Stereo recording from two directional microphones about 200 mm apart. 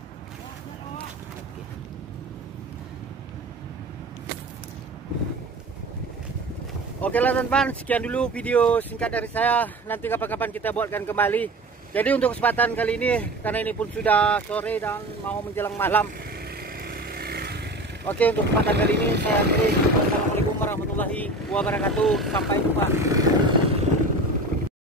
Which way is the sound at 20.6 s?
10° left (ahead or behind).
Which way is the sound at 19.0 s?
55° right (ahead or behind).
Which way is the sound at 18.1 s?
10° left (ahead or behind).